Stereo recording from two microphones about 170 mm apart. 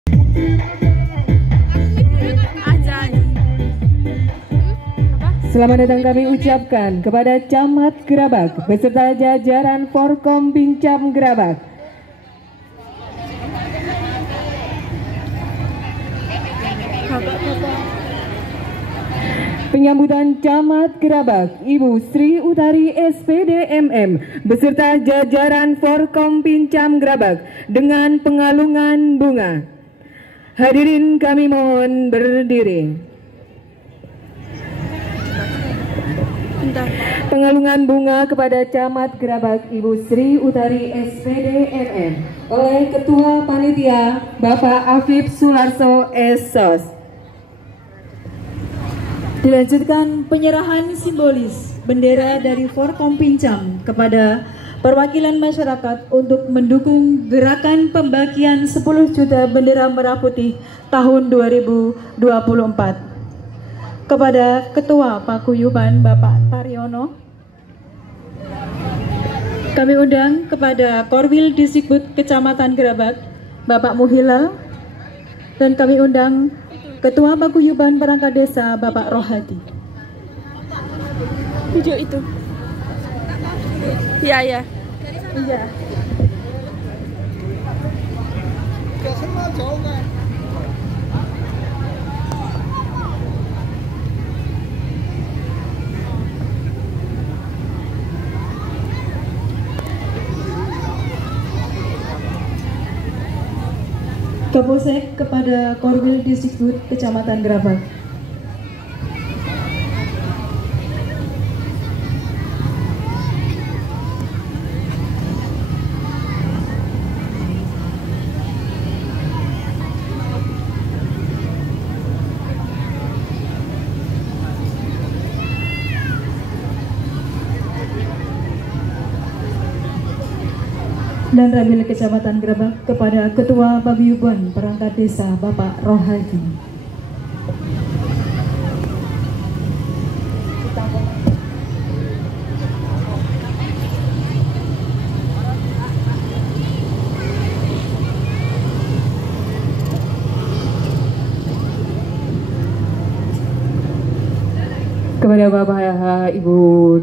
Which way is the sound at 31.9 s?
40° right (ahead or behind).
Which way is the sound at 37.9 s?
30° right (ahead or behind).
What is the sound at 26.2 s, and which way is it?
Speech, 40° right (ahead or behind).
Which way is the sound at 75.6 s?
25° left (ahead or behind).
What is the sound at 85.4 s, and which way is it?
Speech, 55° left (ahead or behind).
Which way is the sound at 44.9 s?
45° right (ahead or behind).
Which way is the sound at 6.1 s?
70° right (ahead or behind).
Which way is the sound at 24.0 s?
60° right (ahead or behind).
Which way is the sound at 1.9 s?
65° right (ahead or behind).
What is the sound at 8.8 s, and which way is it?
A woman's voice, 35° right (ahead or behind).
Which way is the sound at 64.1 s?
5° left (ahead or behind).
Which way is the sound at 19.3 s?
40° right (ahead or behind).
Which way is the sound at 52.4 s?
55° left (ahead or behind).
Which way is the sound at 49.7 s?
20° left (ahead or behind).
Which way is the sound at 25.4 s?
50° right (ahead or behind).